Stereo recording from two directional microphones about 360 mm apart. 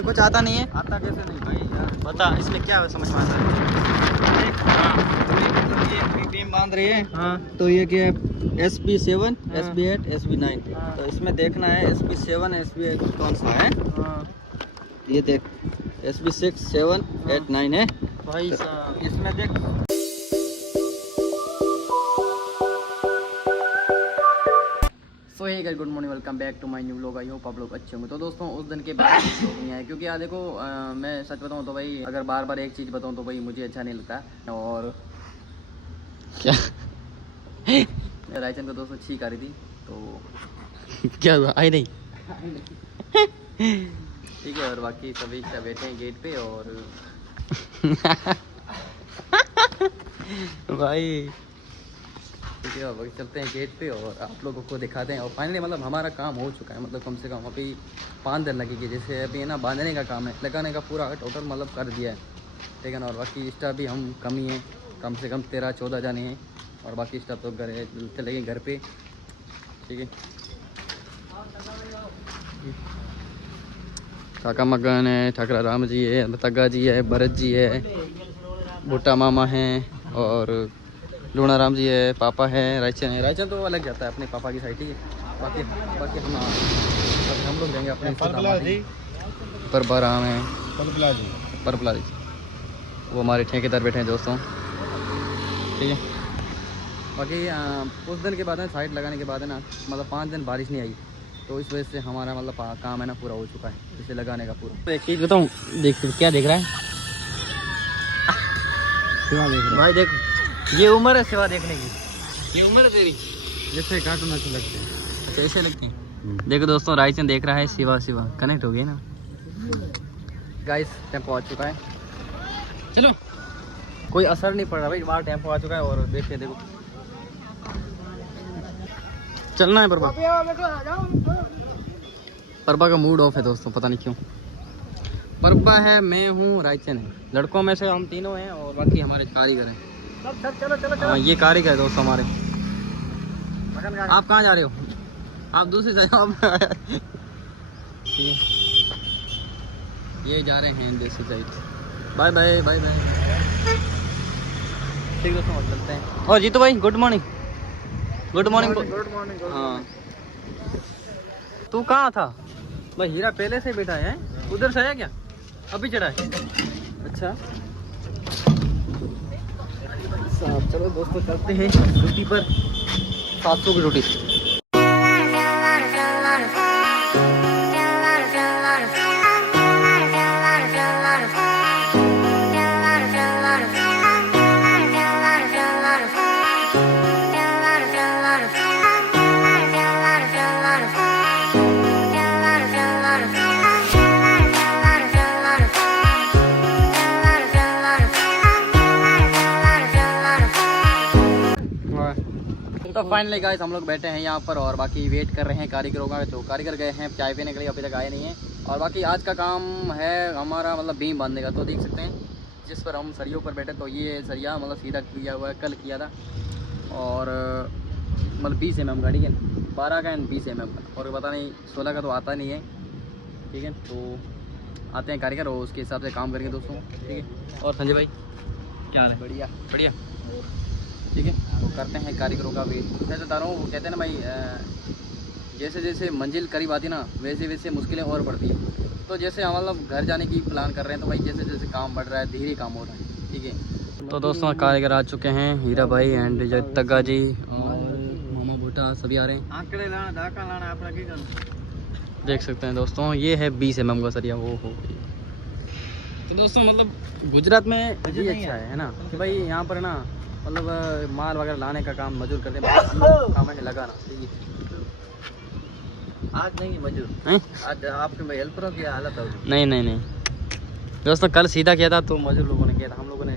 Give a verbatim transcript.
कुछ आता नहीं है। आता कैसे नहीं भाई यार, बता इसमें क्या समझ में आता है? ये बीम बांध रही है हाँ। तो ये क्या है, S P seven, S P eight, S P nine. तो इसमें देखना है S P seven, S P eight कौन सा है हाँ। ये देख S P six, seven, eight, nine है भाई साहब। इसमें देख सो hey guys, good morning, welcome back to my new vlog. I hope आप लोग अच्छे होंगे। तो दोस्तों उस दिन के बाद नहीं आए क्योंकि यार देखो आ, मैं सच बताऊं तो भाई अगर बार बार एक चीज़ बताऊं तो भाई मुझे अच्छा नहीं लगता। और क्या रायचंद को दोस्तों छींक आ रही थी तो क्या हुआ, आई नहीं ठीक है। और बाकी सभी सब बैठे हैं गेट पे और भाई ठीक है बाकी चलते हैं गेट पे और आप लोगों को दिखाते हैं। और फाइनली मतलब हमारा काम हो चुका है, मतलब कम से कम अभी पाँच दिन लगेगी। जैसे अभी है ना बांधने का काम है, लगाने का पूरा टोटल मतलब कर दिया है ठीक है ना। और बाकी स्टाफ भी हम कम ही हैं, कम से कम तेरह चौदह जाने हैं। और बाकी स्टाफ तो घर चले गए घर पे ठीक है। काका मगन है, ठाकरा राम जी है, तग्गा जी है, भरत जी है, भुट्टा मामा हैं और लूणा राम जी है, पापा है, रायचंद है। रायचंद तो अलग जाता है अपने पापा की साइड ही है। बाकी बाकी हम बाकी हम लोग जाएंगे अपने पर बराम है परपला जी, वो हमारे ठेकेदार बैठे हैं दोस्तों ठीक है। बाकी उस दिन के बाद है साइड लगाने के बाद है ना मतलब पाँच दिन बारिश नहीं आई, तो इस वजह से हमारा मतलब काम है ना पूरा हो चुका है इसे लगाने का पूरा। तो एक चीज़ बताऊँ, देख क्या देख रहा है क्या देख रहा है भाई? देखो ये उम्र है सेवा देखने की, ये उम्र है तेरी। जैसे कार्टून अच्छे लगते हैं, अच्छा ऐसे लगती है। देखो दोस्तों रायचंद देख रहा है शिवा, शिवा कनेक्ट हो गई ना गाइस। टेम्पो आ चुका है, चलो कोई असर नहीं पड़ रहा भाई, बाहर टेम्पो आ चुका है। और देखिए देखो चलना है परबा, परबा का मूड ऑफ है दोस्तों, पता नहीं क्यों। परबा है, मैं हूँ, रायचंद है, लड़कों में से हम तीनों हैं और बाकी हमारे कारीगर हैं। चलो चलो चलो हाँ ये कारीगर है दोस्त हमारे। आप कहाँ जा रहे हो? आप दूसरी साइड ठीक है, ये जा रहे हैं दूसरी side. Bye bye bye bye ठीक दोस्तों चलते हैं। और जीतू भाई good morning, good morning good morning हाँ। तू कहाँ था भाई? हीरा पहले से बैठा है, उधर से आया क्या? अभी चढ़ा है? अच्छा चलो दोस्तों चलते हैं ड्यूटी पर, सात सौ की ड्यूटी। तो फाइनली गाइस हम लोग बैठे हैं यहाँ पर और बाकी वेट कर रहे हैं कारीगरों का। जो कारीगर गए हैं चाय पीने के लिए, अभी तक आए नहीं हैं। और बाकी आज का काम है हमारा मतलब बीम बांधने का। तो देख सकते हैं जिस पर हम सरियों पर बैठे, तो ये सरिया मतलब सीधा किया हुआ है, कल किया था। और मतलब बीस एम एम गाड़ी है, बारह का एंड बीस एम एम का, और पता नहीं सोलह का तो आता नहीं है ठीक है। तो आते हैं कारीगर और उसके हिसाब से काम करेंगे दोस्तों ठीक है। और संजय भाई क्या है? बढ़िया बढ़िया ठीक है। तो करते हैं कारीगरों का वेट। मैं बता रहा हूँ, वो कहते हैं ना भाई जैसे जैसे मंजिल करीब आती ना वैसे वैसे मुश्किलें और बढ़ती हैं। तो जैसे हम मतलब घर जाने की प्लान कर रहे हैं, तो भाई जैसे जैसे काम बढ़ रहा है धीरे काम हो रहा है ठीक है। तो दोस्तों कारीगर आ चुके हैं, हीरा भाई एंड तग्गा जी और मामा भुट्टा सभी आ रहे हैं। देख सकते हैं दोस्तों ये है बीस एम एम का सरिया। वो हो तो दोस्तों मतलब गुजरात में ये अच्छा है ना कि भाई यहाँ पर ना मतलब माल वगैरह लाने का काम मजदूर करते हैं, काम है लगाना। आज नहीं मजदूर, आज आपने भाई हेल्परों की हालत हो। नहीं नहीं नहीं दोस्तों, कल सीधा किया था तो मजदूर लोगों ने किया था, हम लोगों ने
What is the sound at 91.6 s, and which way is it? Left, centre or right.
Speech, centre.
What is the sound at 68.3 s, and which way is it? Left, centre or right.
Speech, centre.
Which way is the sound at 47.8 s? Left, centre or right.
Centre.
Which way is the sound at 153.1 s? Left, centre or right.
Right.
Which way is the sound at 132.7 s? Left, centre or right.
Centre.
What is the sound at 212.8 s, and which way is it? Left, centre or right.
Speech, centre.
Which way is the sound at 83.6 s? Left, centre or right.
Centre.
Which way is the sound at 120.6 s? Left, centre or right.
Centre.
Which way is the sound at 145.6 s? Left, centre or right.
Centre.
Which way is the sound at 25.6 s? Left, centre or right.
Centre.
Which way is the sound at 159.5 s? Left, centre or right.
Centre.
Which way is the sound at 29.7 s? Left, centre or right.
Centre.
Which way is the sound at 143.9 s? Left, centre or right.
Centre.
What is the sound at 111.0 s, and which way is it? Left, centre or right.
Speech, centre.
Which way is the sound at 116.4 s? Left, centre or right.
Centre.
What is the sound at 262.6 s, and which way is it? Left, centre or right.
Speech, centre.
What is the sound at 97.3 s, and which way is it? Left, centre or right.
Speech, centre.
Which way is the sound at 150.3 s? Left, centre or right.
Right.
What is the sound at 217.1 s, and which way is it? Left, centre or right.
Speech, centre.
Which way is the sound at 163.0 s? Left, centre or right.
Centre.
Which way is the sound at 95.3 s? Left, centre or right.
Centre.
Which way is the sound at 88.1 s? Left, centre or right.
Right.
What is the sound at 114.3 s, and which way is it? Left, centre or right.
Speech, centre.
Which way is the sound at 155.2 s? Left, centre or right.
Left.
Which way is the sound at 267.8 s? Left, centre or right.
Centre.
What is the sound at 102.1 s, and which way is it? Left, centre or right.
Speech, centre.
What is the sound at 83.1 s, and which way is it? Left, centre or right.
Speech, centre.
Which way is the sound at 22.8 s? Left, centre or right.
Centre.